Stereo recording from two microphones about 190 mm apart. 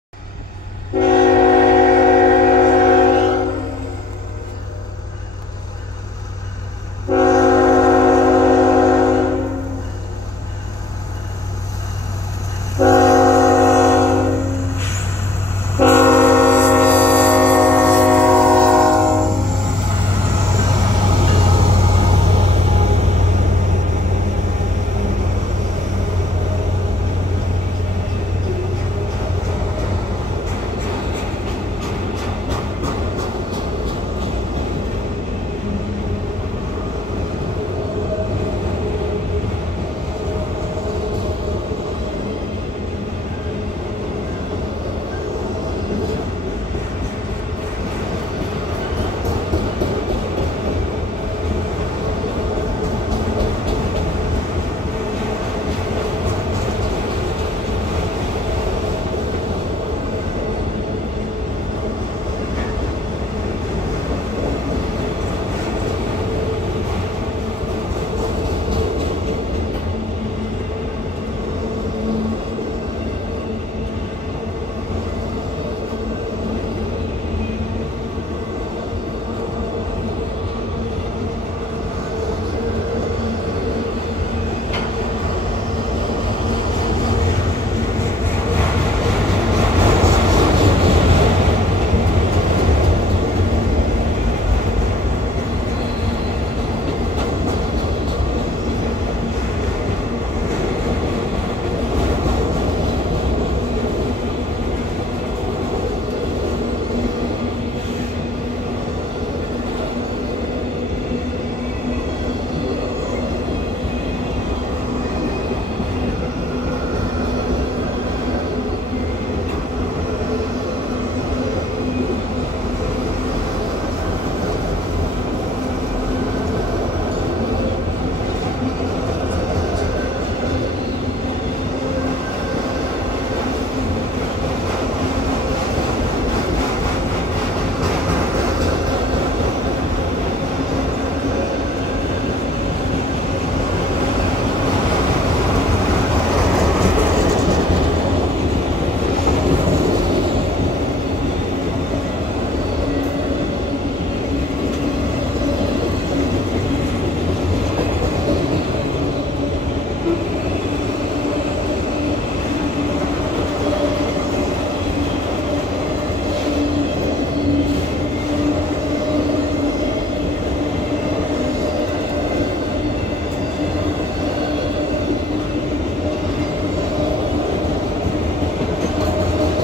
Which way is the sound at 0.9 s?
50° left (ahead or behind).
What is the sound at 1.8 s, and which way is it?
Music, 45° left (ahead or behind).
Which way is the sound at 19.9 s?
20° right (ahead or behind).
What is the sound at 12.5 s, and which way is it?
Train, 15° left (ahead or behind).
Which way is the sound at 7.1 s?
20° left (ahead or behind).